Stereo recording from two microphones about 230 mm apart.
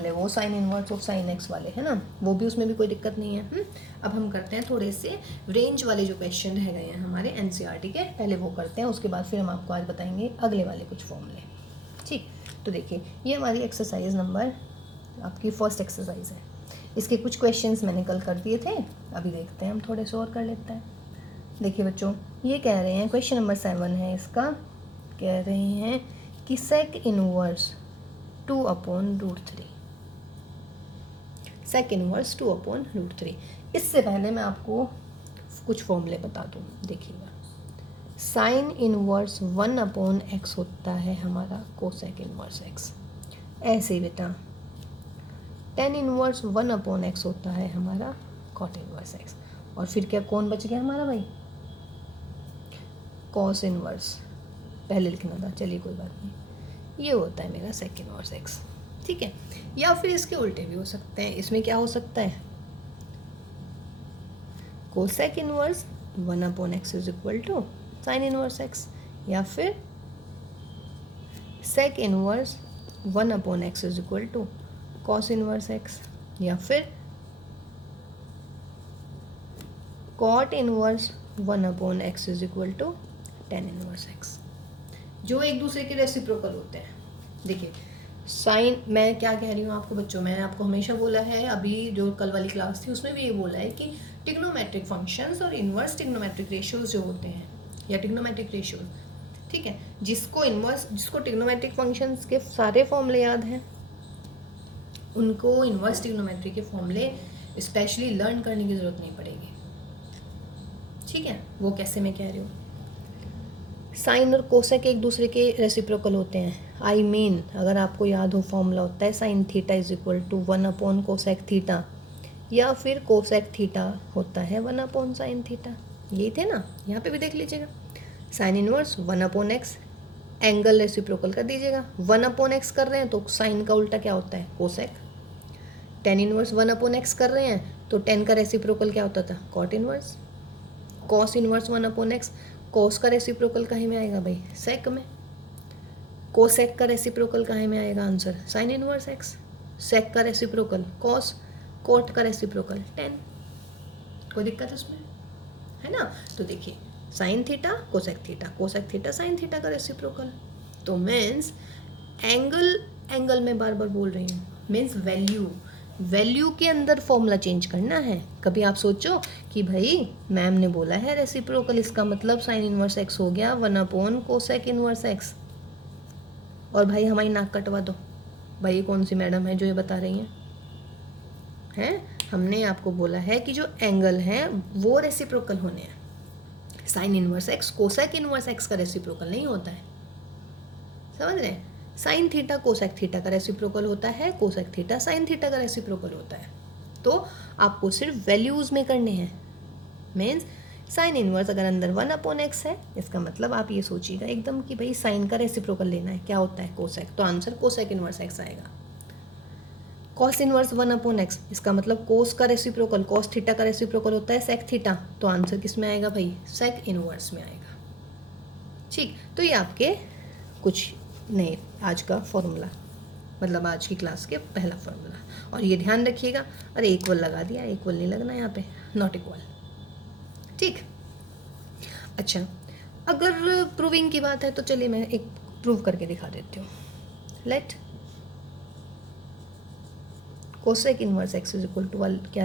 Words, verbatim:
वो sine inverse of sine x वाले है ना, वो भी उसमें भी कोई दिक्कत नहीं है। हुँ? अब हम करते हैं थोड़े से रेंज वाले जो क्वेश्चन रह गए हैं हमारे एनसीईआरटी के, पहले वो करते हैं, उसके बाद फिर हम आपको आज बताएंगे अगले वाले कुछ फॉर्मूले। ठीक, तो देखिए ये हमारी एक्सरसाइज नंबर आपकी फर्स्ट एक्सरसाइज है। इसके कुछ क्वेश्चंस मैंने कल कर दिए थे, अभी देखते हैं हम थोड़े से और कर लेते हैं। देखिए बच्चों, ये कह रहे हैं क्वेश्चन नंबर सेवन है इसका, कह रहे हैं कि sec inverse two upon root three, sec inverse two upon root three. इससे पहले मैं आपको कुछ फॉर्मूले बता दूँ। देखिएगा, sine inverse one upon x होता है हमारा कोसेक इनवर्स एक्स। ऐसे बेटा tan inverse one upon x होता है हमारा कॉट इनवर्स एक्स। और फिर क्या कौन बच गया हमारा भाई, कॉस इनवर्स, पहले लिखना था, चलिए कोई बात नहीं, ये होता है मेरा सेक इनवर्स एक्स। ठीक है, या फिर इसके उल्टे भी हो सकते हैं। इसमें क्या हो सकता है, cosec inverse one upon x is equal to sine inverse x, या फिर sec inverse one upon x is equal to cos inverse x, या फिर cot inverse one upon x is equal to tan inverse x, जो एक दूसरे के reciprocal होते हैं। देखिए साइन, मैं क्या कह रही हूँ आपको बच्चों, मैंने आपको हमेशा बोला है, अभी जो कल वाली क्लास थी उसमें भी ये बोला है कि ट्रिग्नोमेट्रिक फंक्शंस और इन्वर्स ट्रिग्नोमेट्रिक रेशियोज जो होते हैं, या ट्रिग्नोमेट्रिक रेशियोज, ठीक है, जिसको इन्वर्स जिसको ट्रिग्नोमेट्रिक फंक्शंस के सारे फॉर्मूले याद हैं, उनको इन्वर्स ट्रिग्नोमेट्री के फॉर्मूले स्पेशली लर्न करने की ज़रूरत नहीं पड़ेगी। ठीक है, वो कैसे मैं कह रही हूँ, साइन और कोसेक एक दूसरे के रेसिप्रोकल होते हैं। आई मीन mean, अगर आपको याद हो फॉर्मूला होता है sine theta is equal to one upon cosec theta, या फिर कोसेक थीटा होता है वन अपॉन साइन थीटा, यही थे ना। यहाँ पे भी देख लीजिएगा, sine inverse one upon x, angle reciprocal कर दीजिएगा, वन अपॉन एक्स कर रहे हैं तो साइन का उल्टा क्या होता है, cosec. Tan inverse one upon x कर रहे हैं तो टेन का रेसिप्रोकल क्या होता था, cot inverse. Cos inverse one upon x, कोस का रेसिप्रोकल कहीं में आएगा भाई, सेक में। कोसेक का रेसिप्रोकल कहीं में आएगा, आंसर साइन इनवर्स एक्स। सेक का रेसिप्रोकल कॉस, कोट का रेसिप्रोकल टेन। कोई दिक्कत है उसमें, है ना। तो देखिए sine theta cosec theta, cosec theta sine theta का रेसिप्रोकल, तो मीन्स एंगल एंगल में बार बार बोल रही हूँ, मीन्स वैल्यू वैल्यू के अंदर फॉर्मूला चेंज करना है। कभी आप सोचो कि भाई मैम ने बोला है रेसिप्रोकल, इसका मतलब साइन इनवर्स एक्स हो गया one upon cosec inverse x, और भाई हमारी नाक कटवा दो। भाई ये कौन सी मैडम है जो ये बता रही हैं हैं? हमने आपको बोला है कि जो एंगल है वो रेसिप्रोकल होने हैं। Sine inverse x cosec inverse x का रेसिप्रोकल नहीं होता है, समझ रहे हैं। साइन थीटा कोसेक थीटा का रेसिप्रोकल होता है, कोसेक थीटा साइन थीटा का रेसिप्रोकल होता है। तो आपको सिर्फ वैल्यूज़ में करने हैं। मीन्स साइन इनवर्स अगर अंदर वन अपॉन एक्स है, इसका मतलब आप ये सोचिएगा एकदम कि भाई साइन का रेसिप्रोकल लेना है, क्या होता है, कोसेक, तो आंसर कोसेक इनवर्स एक्स आएगा। Cos inverse one upon x, इसका मतलब कोस का रेसिप्रोकल, कॉस थीटा का रेसिप्रोकल होता है सेक थीटा, तो आंसर किस में आएगा भाई, सेक इनवर्स में आएगा। ठीक, तो ये आपके कुछ नहीं आज का फॉर्मूला, मतलब आज की क्लास के पहला फॉर्मूला। और ये ध्यान रखिएगा, अरे इक्वल लगा दिया, इक्वल नहीं लगना यहाँ पे, नॉट इक्वल। ठीक, अच्छा अगर प्रूविंग की बात है तो चलिए मैं एक प्रूव करके दिखा देती हूँ। Late cosec inverse x is equal to क्या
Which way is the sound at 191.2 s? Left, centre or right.
Right.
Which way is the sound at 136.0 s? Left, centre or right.
Right.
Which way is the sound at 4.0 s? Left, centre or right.
Right.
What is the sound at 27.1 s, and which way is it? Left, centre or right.
A woman's voice, centre.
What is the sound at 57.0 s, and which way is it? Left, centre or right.
A woman's voice, right.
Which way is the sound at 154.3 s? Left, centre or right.
Right.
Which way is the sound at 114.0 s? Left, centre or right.
Right.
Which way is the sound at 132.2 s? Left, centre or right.
Right.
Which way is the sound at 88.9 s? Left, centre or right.
Right.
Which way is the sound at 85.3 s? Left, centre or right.
Right.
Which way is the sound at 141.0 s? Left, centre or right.
Right.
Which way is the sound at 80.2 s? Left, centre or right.
Right.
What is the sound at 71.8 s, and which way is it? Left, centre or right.
Speech, right.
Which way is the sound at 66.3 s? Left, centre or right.
Right.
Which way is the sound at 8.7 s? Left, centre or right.
Right.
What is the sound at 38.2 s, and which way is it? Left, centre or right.
A woman's voice, right.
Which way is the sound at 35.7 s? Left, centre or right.
Right.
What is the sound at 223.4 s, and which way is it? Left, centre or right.
Speech, right.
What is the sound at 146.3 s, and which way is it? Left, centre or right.
A woman's voice, right.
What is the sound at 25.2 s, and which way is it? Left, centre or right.
A woman's voice, right.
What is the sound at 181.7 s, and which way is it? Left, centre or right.
A woman's voice, right.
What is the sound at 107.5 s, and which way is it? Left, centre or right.
A woman's voice, right.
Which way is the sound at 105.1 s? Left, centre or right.
Right.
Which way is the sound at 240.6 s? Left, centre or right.
Right.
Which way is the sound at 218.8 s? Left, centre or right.
Right.